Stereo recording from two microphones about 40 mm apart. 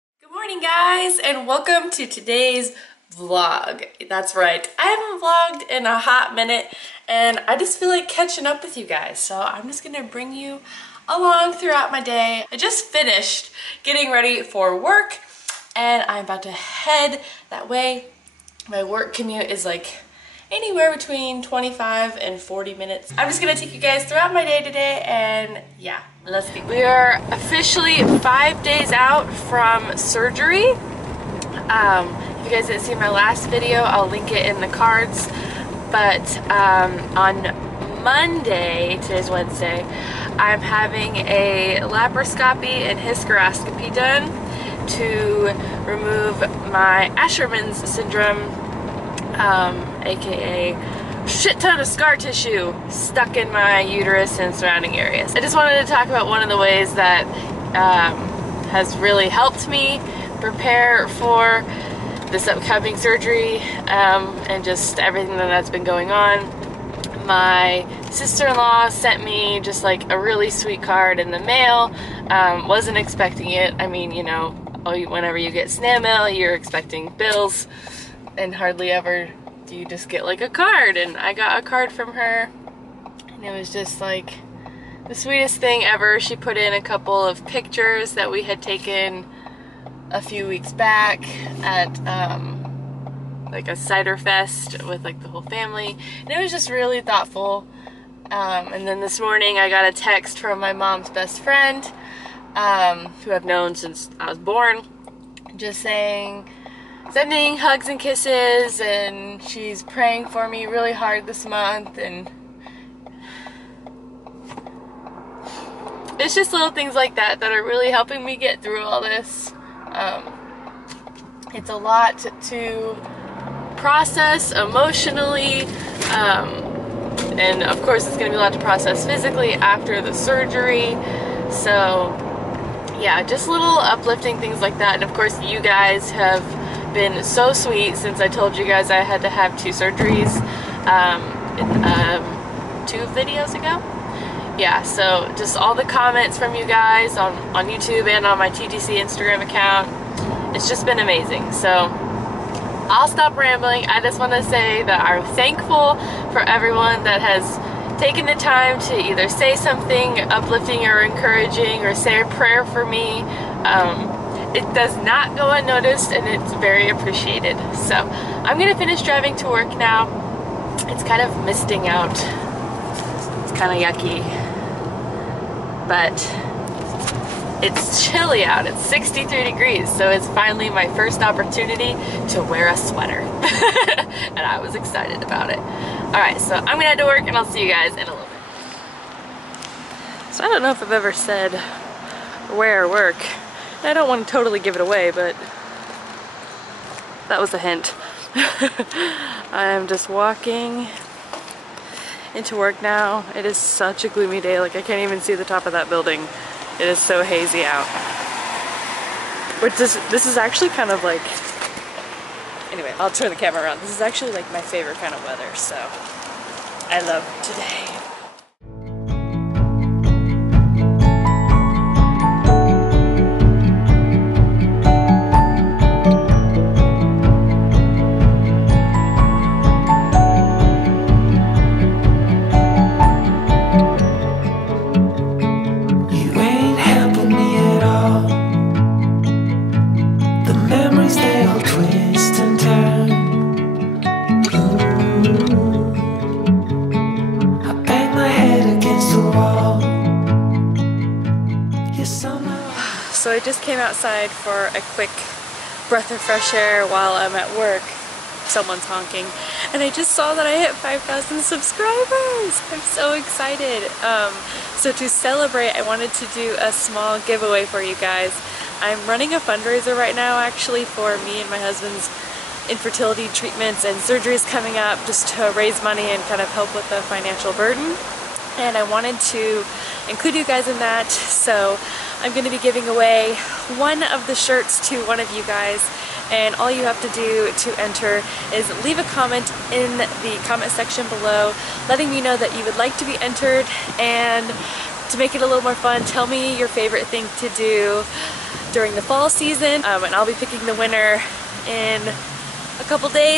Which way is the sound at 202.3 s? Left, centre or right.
Centre.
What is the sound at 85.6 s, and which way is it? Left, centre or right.
Speech, centre.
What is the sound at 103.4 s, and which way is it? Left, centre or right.
Speech, centre.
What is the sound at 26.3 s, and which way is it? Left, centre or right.
Speech, centre.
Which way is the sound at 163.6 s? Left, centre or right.
Centre.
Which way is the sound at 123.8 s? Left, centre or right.
Centre.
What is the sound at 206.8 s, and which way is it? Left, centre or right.
Speech, right.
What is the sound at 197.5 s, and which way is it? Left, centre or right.
Speech, centre.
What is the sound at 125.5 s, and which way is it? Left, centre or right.
Speech, centre.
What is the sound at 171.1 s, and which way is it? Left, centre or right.
Speech, centre.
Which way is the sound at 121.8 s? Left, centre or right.
Centre.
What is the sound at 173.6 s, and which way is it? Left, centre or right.
Speech, centre.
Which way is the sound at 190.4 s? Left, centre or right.
Centre.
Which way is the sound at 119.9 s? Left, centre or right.
Centre.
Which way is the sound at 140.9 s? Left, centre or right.
Centre.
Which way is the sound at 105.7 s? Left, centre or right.
Centre.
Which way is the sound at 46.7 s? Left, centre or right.
Centre.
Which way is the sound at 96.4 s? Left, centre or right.
Left.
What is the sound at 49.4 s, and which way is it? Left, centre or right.
Speech, centre.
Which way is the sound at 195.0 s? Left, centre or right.
Centre.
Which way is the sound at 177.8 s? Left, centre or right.
Centre.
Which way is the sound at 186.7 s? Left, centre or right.
Centre.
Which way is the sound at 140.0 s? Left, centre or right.
Centre.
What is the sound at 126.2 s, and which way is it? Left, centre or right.
Speech, centre.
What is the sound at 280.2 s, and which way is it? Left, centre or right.
Speech, centre.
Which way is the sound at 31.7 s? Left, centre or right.
Centre.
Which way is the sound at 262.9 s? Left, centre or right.
Centre.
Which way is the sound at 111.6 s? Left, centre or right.
Centre.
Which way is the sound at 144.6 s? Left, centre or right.
Centre.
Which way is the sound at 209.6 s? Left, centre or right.
Right.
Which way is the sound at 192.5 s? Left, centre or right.
Centre.